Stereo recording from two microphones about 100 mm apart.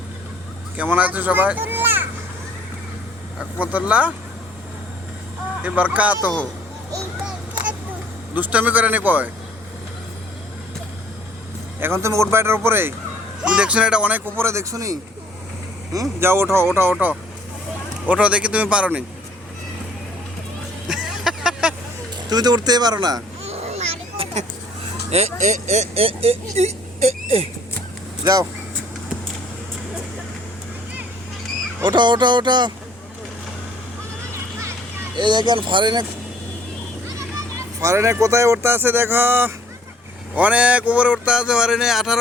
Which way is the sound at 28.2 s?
40° right (ahead or behind).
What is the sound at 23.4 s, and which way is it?
Children playing, 90° right.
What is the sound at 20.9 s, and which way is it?
Music, 5° right (ahead or behind).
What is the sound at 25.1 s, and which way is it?
Speech, 90° right.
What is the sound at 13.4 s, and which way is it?
Speech, 10° right (ahead or behind).